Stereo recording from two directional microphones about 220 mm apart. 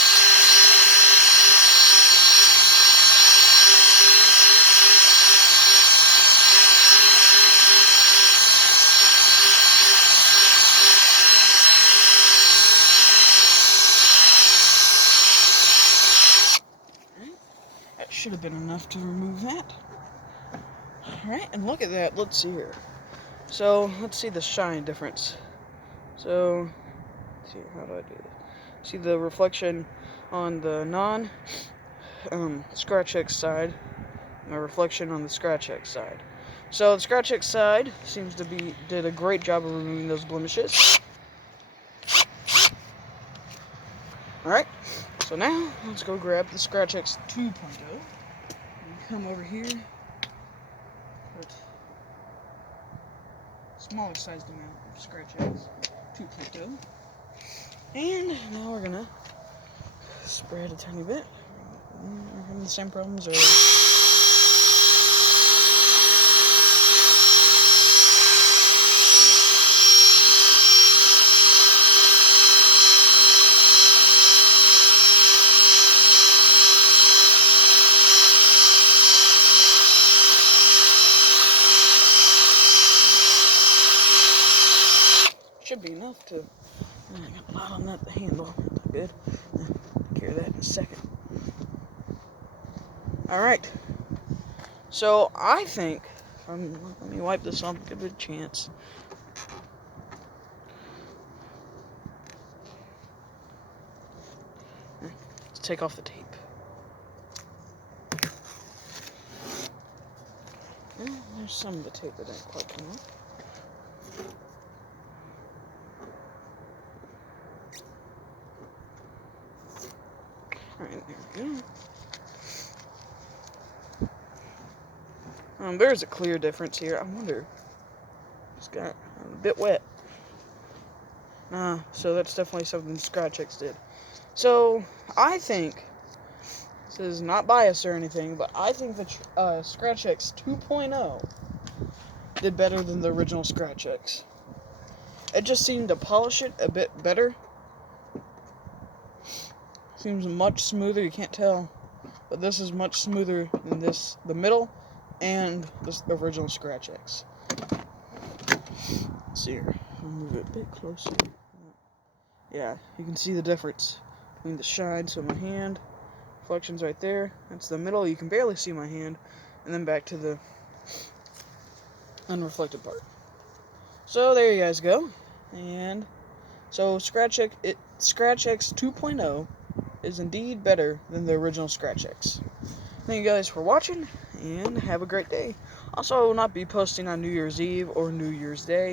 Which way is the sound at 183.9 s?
5° right (ahead or behind).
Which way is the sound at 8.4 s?
10° left (ahead or behind).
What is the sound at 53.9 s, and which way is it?
Speech, 45° left (ahead or behind).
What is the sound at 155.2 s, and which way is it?
Speech, 35° right (ahead or behind).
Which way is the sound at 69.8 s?
35° right (ahead or behind).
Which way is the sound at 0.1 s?
5° right (ahead or behind).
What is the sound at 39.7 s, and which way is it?
Speech, 20° right (ahead or behind).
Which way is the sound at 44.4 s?
10° left (ahead or behind).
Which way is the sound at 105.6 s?
Centre (ahead or behind).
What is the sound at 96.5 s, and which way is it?
Speech, 20° right (ahead or behind).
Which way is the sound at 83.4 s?
20° right (ahead or behind).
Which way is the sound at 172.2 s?
20° right (ahead or behind).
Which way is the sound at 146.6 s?
35° right (ahead or behind).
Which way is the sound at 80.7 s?
20° right (ahead or behind).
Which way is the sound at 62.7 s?
20° right (ahead or behind).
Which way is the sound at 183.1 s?
15° right (ahead or behind).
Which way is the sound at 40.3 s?
10° left (ahead or behind).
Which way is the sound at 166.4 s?
20° right (ahead or behind).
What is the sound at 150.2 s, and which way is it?
Speech, 30° right (ahead or behind).